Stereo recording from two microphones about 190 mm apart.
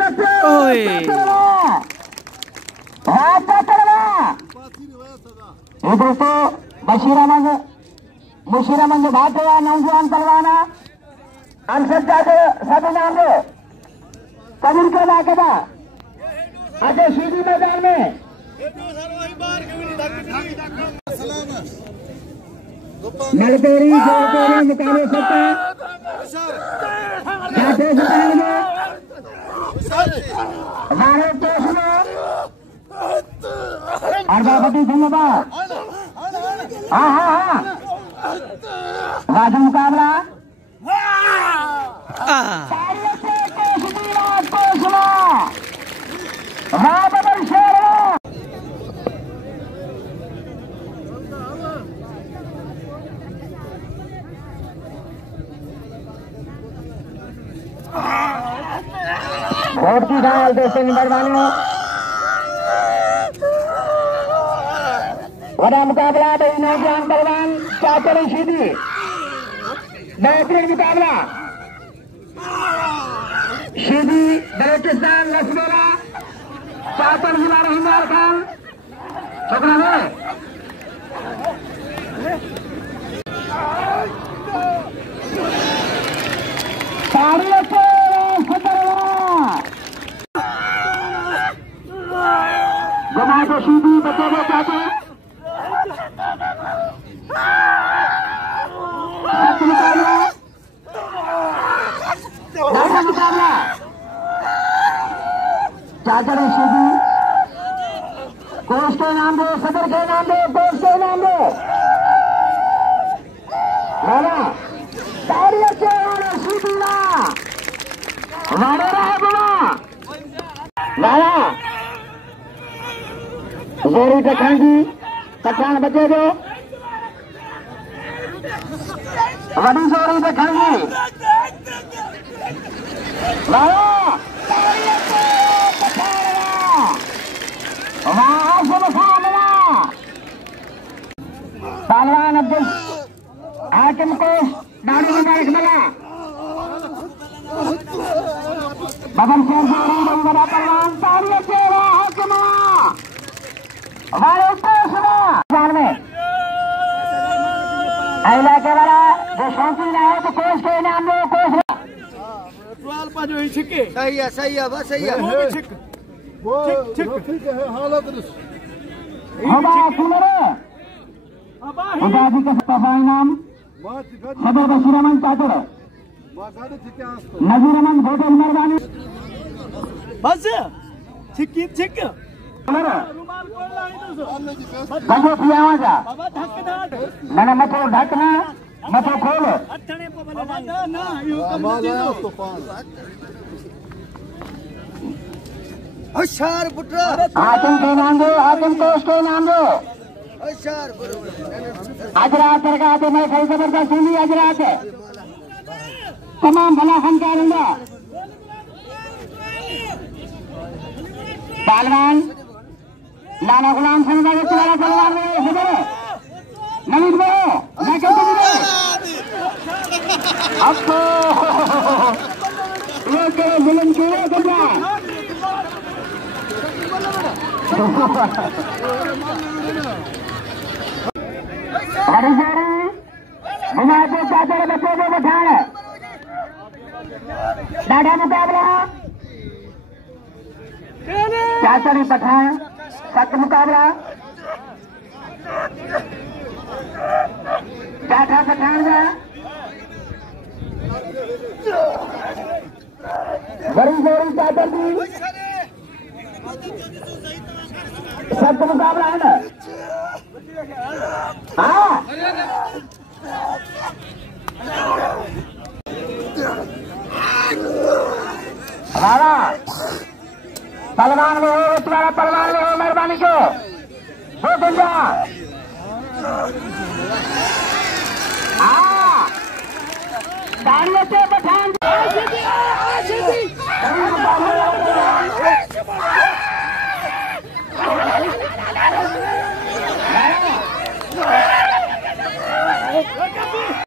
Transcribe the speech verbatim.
ये दोस्तों मशीरामंद मुशीरामंद बात है नौजवान पहलवाना अनसद जाते सभी नाम लो कबीर के लाकेदा आगे सीधी मैदान में नलपेरी जोलपेरी मुकाबले सकते हैं जाते सिताएंगे हमारे देश में अर्धापति धन्यवाद हाँ हाँ हाँ राजू मुकाबला वोट की डाल दोस्तों नंबर वालों बड़ा मुकाबला भाई नौजवान पहलवान चाचर सीधी बेहतरीन मुकाबला सीधी बलोचिस्तान लसमेरा चाचर जिला रहीमार खान छोकरा है साड़ी जमा तो सीधी बच्चे को चाहते हैं मुकाबला मुकाबला चाचर सीधी कोच के नाम दो सदर के नाम दो कोच के नाम दो राणा ताड़ी अच्छे सीधी ना राणा रहा बोला राणा जोरी पठान जी पठान बचे दो वडी जोरी पठान जी पहलवान अब्दुल हाकिम को दारू मुबारक मिला बदन से बड़ा पहलवान तारी चेहरा हाकिम हमारे उत्तर में अहला के वाला जो शौकीन है तो कोच के नाम लो कोच जो छिके सही है सही है बस सही है छिक वो ठीक है हालत हवा सुनरे उदाजी का सफाई नाम सदर बशीरमन चाचर नजीरमन होटल मर्दानी बस छिकी छिक बंदो पियावा जा मैंने मतो ढकना मतो खोल होशियार पुत्र हाकिम के नाम दो हाकिम को उसके नाम दो होशियार अजरात का तो मैं सही जबरदस्त सुनी अजरात तमाम भला हम करूंगा पहलवान लाला गुलाम सिंह का वाला पहलवान में नवीन भाई मैं कहता हूँ अब तो ये क्या जुल्म क्यों करना हरी सारी हमारे चाचर बच्चे को बैठाए दादा मुकाबला चाचर पठाए सख्त मुकाबला चाचा पठान जा बड़ी जोरी चाचर की सख्त मुकाबला है ना हाँ राणा पहलवान में हो तुम्हारा पहलवान में हो मेहरबानी को हो संजा हाँ तालियों से पठान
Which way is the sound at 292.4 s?
10° left (ahead or behind).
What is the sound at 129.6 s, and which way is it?
A man's voice, 10° right (ahead or behind).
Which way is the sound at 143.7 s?
45° left (ahead or behind).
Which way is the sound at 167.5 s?
30° right (ahead or behind).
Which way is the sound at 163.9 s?
Centre (ahead or behind).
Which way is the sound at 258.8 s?
30° right (ahead or behind).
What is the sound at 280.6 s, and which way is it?
A man's voice, 40° right (ahead or behind).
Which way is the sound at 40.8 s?
10° left (ahead or behind).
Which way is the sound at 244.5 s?
5° left (ahead or behind).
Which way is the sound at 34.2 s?
45° right (ahead or behind).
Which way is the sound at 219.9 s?
40° left (ahead or behind).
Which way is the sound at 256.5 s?
55° left (ahead or behind).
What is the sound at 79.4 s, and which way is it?
A man's voice, 60° left (ahead or behind).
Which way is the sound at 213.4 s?
40° right (ahead or behind).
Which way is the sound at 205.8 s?
35° right (ahead or behind).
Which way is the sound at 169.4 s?
20° left (ahead or behind).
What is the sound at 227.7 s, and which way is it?
Speech, 25° right (ahead or behind).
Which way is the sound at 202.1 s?
35° right (ahead or behind).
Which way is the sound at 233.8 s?
30° right (ahead or behind).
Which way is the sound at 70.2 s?
60° left (ahead or behind).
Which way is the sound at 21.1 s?
65° right (ahead or behind).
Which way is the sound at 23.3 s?
45° right (ahead or behind).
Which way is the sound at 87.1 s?
30° right (ahead or behind).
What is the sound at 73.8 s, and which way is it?
A man's voice, 55° left (ahead or behind).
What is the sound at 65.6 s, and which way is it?
A man's voice, 25° left (ahead or behind).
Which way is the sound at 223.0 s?
45° right (ahead or behind).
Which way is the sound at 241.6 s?
45° right (ahead or behind).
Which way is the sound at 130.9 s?
5° left (ahead or behind).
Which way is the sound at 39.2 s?
25° right (ahead or behind).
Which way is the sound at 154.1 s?
15° left (ahead or behind).